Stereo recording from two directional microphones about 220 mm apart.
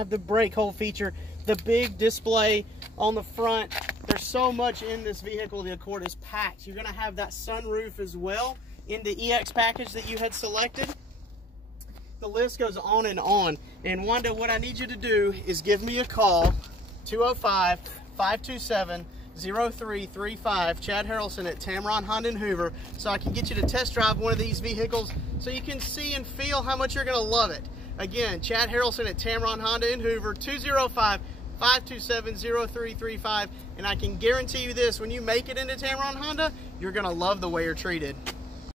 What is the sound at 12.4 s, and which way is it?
Speech, 45° right (ahead or behind).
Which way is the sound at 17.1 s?
5° left (ahead or behind).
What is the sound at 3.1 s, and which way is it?
Speech, 10° right (ahead or behind).